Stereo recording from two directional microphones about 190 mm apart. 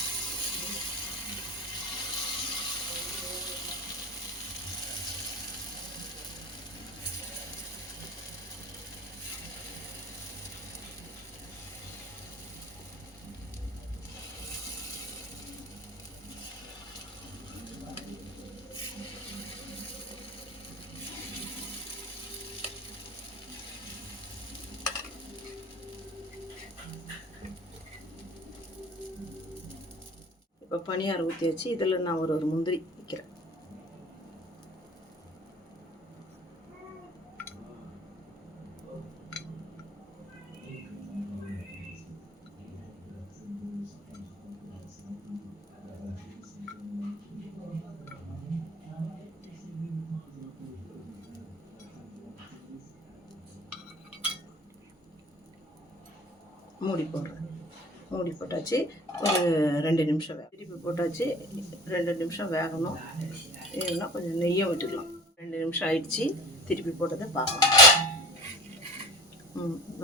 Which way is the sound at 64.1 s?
15° left (ahead or behind).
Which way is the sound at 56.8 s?
20° left (ahead or behind).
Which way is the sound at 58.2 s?
15° left (ahead or behind).